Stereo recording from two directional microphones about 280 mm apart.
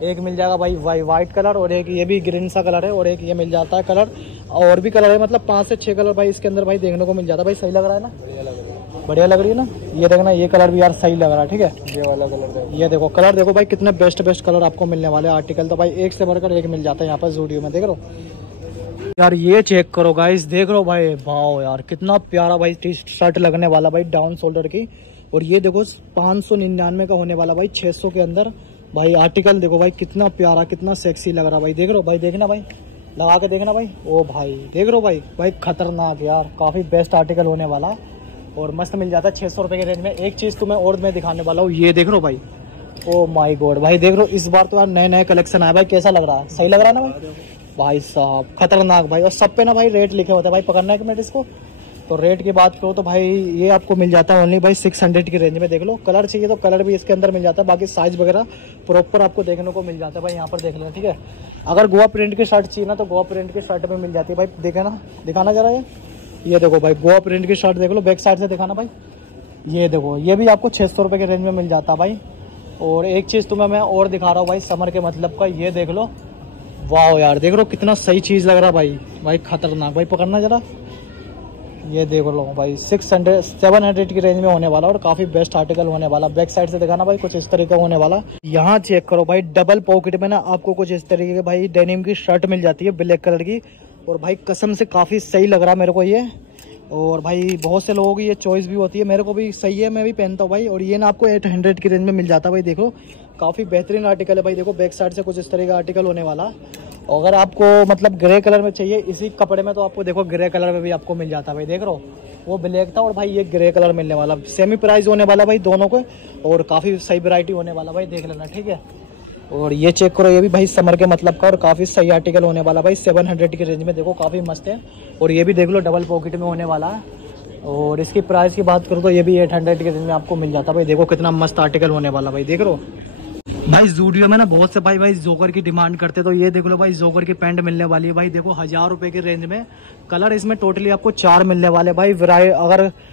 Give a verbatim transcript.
एक मिल जाएगा भाई वाई वाइट कलर, और एक ये भी ग्रीन सा कलर है, और एक ये मिल जाता है कलर, और भी कलर है, मतलब पांच से छह कलर भाई इसके अंदर भाई देखने को मिल जाता है। भाई सही लग रहा है ना, बढ़िया लग रही है, बढ़िया लग रही है ना। ये देखना, ये कलर भी यार सही लग रहा है, ठीक है। ये वाला कलर, ये देखो कलर देखो भाई कितने बेस्ट बेस्ट कलर आपको मिलने वाले आर्टिकल, तो भाई एक से बढ़कर एक मिल जाता है यहाँ पर ज़ूडियो में, देख रहे हो यार। ये चेक करो गाइस, देख रहे हो भाई, वाओ यार कितना प्यारा भाई टी शर्ट लगने वाला भाई डाउन शोल्डर की। और ये देखो पाँच सौ निन्यानवे का होने वाला भाई छह सौ के अंदर भाई आर्टिकल। देखो भाई कितना प्यारा, कितना सेक्सी लग रहा भाई, देख रहे हो भाई, देखना भाई, लगा के देखना भाई। ओ भाई देख रहे हो भाई, भाई खतरनाक यार, काफी बेस्ट आर्टिकल होने वाला, और मस्त मिल जाता है छह सौ रुपए के रेंज में। एक चीज तुम्हें और मैं दिखाने वाला हूँ, ये देख रहे हो भाई, ओ माय गॉड भाई, देख रहे हो इस बार तो यार नए नए कलेक्शन आया भाई, कैसा लग रहा है, सही लग रहा है ना भाई, भाई साहब खतरनाक भाई। और सब पे ना भाई रेट लिखे होते हैं भाई, पकड़ना है कि मैं इसको, तो रेट की बात करो तो भाई ये आपको मिल जाता है ओनली भाई सिक्स हंड्रेड की रेंज में। देख लो, कलर चाहिए तो कलर भी इसके अंदर मिल जाता है, बाकी साइज वगैरह प्रॉपर आपको देखने को मिल जाता है भाई, यहाँ पर देख लेना, ठीक है। अगर गोवा प्रिंट की शर्ट चाहिए ना तो गोवा प्रिंट की शर्ट में मिल जाती है भाई, देखे ना, दिखाना जरा ये ये देखो भाई, गोवा प्रिंट की शर्ट देख लो, बैक साइड से दिखाना भाई, ये देखो, ये भी आपको छह सौ रुपए के रेंज में मिल जाता है भाई। और एक चीज तुम्हें मैं और दिखा रहा हूँ भाई समर के मतलब का, ये देख लो, वाह यार देख लो कितना सही चीज लग रहा है भाई, भाई खतरनाक भाई, पकड़ना जरा, ये देख लो भाई सिक्स हंड्रेड सेवन हंड्रेड की रेंज में होने वाला, और काफी बेस्ट आर्टिकल होने वाला। बैक साइड से दिखाना भाई, कुछ इस तरीके होने वाला। यहाँ चेक करो भाई, डबल पॉकेट में ना आपको कुछ इस तरीके के भाई डेनिम की शर्ट मिल जाती है ब्लैक कलर की, और भाई कसम से काफी सही लग रहा है मेरे को ये। और भाई बहुत से लोगों की ये चॉइस भी होती है, मेरे को भी सही है, मैं भी पहनता हूँ भाई। और ये ना आपको एट हंड्रेड की रेंज में मिल जाता है भाई, देखो काफी बेहतरीन आर्टिकल है भाई। देखो बैक साइड से कुछ इस तरह का आर्टिकल होने वाला। अगर आपको मतलब ग्रे कलर में चाहिए इसी कपड़े में, तो आपको देखो ग्रे कलर में भी आपको मिल जाता है भाई, देख रहे हो, वो ब्लैक था और भाई ये ग्रे कलर मिलने वाला, सेमी प्राइस होने वाला भाई दोनों को, और काफी सही वैरायटी होने वाला भाई, देख लेना, ठीक है। और ये चेक करो, ये भी भाई समर के मतलब का और काफी सही आर्टिकल होने वाला भाई, सेवन हंड्रेड की रेंज में, देखो काफी मस्त है। और ये भी देख लो डबल पॉकेट में होने वाला है, और इसकी प्राइस की बात करूँ तो ये भी एट हंड्रेड की रेंज में आपको मिल जाता है भाई, देखो कितना मस्त आर्टिकल होने वाला भाई, देख रहे हो भाई। ज़ूडियो में ना बहुत से भाई भाई जोकर की डिमांड करते, तो ये देख लो भाई जोकर की पैंट मिलने वाली है भाई, देखो हजार रुपए की रेंज में। कलर इसमें टोटली आपको चार मिलने वाले भाई। अगर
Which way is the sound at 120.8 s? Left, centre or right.
Right.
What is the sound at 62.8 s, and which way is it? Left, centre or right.
Speech, right.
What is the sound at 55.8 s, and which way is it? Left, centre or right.
A man's voice, right.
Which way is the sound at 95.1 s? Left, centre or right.
Centre.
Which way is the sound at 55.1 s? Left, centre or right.
Centre.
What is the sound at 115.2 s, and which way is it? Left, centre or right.
A man's voice, right.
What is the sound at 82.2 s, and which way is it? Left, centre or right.
A man's voice, right.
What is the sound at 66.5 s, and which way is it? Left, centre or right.
A man's voice, right.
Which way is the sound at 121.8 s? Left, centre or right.
Centre.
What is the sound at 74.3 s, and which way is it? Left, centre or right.
A man's voice, right.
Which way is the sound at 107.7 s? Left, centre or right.
Right.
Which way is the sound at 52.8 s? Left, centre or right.
Right.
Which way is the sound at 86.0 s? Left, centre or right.
Centre.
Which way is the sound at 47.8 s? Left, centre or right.
Right.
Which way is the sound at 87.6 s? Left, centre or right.
Right.